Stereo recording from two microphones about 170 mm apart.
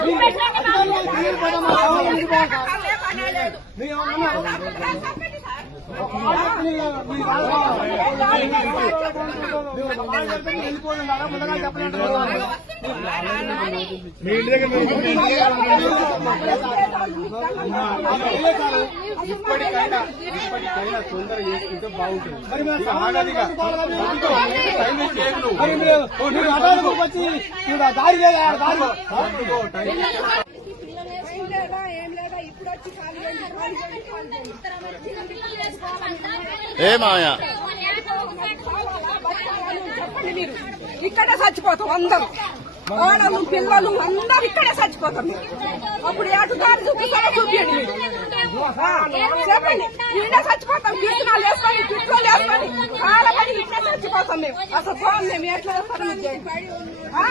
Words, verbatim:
మీ ఇంటి దగ్గర ఇప్పటికైనా ఇప్పటికైనా తొందర చేసుకుంటే బాగుంటుంది. ఆగదిగా వచ్చి దారి ఏ మాయా ఇక్కడే చచ్చిపోతాం అందరూ, ఆడలు పిల్లలు అందరూ ఇక్కడే చచ్చిపోతాం. అప్పుడు ఎటు దారి చూపిస్తారో చూపించండి మీరు, చెప్పండి. ఈయన చచ్చిపోతాం, కిస్తున్నాలు వేసుకొని కిట్లు వేసుకొని కాలపడి ఇట్లా చచ్చిపోతాం మేము. అసలు మేము ఎట్లా చేస్తాం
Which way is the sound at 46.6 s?
20° left (ahead or behind).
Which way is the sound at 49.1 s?
55° left (ahead or behind).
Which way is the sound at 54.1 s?
20° left (ahead or behind).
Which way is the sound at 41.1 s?
20° left (ahead or behind).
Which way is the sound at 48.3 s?
55° left (ahead or behind).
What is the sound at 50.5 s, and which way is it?
Speech, 10° left (ahead or behind).